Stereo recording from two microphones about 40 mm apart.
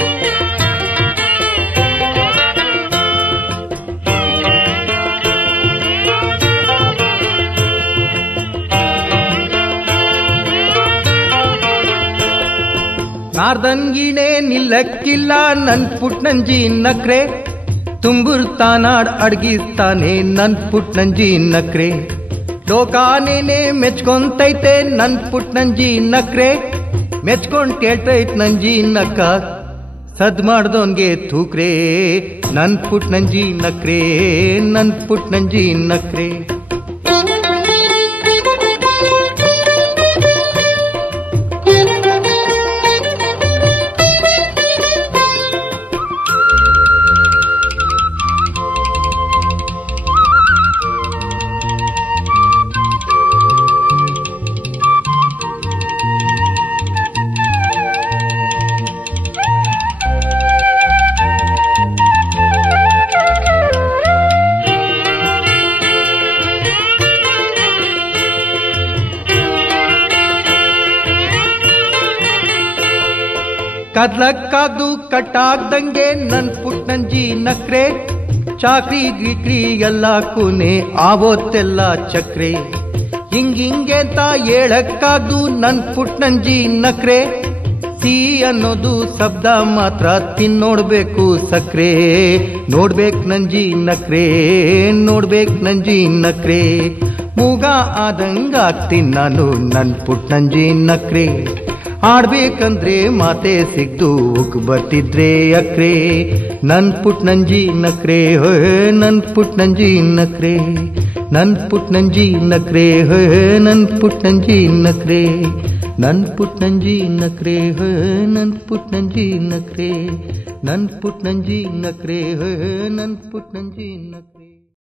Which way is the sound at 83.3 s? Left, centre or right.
Right.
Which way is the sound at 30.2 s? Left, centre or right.
Right.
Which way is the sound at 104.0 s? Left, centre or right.
Right.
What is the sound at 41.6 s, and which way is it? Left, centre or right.
Music, right.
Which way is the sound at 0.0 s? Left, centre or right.
Right.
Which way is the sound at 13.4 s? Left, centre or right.
Right.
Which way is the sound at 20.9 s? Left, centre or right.
Right.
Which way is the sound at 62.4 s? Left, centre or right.
Right.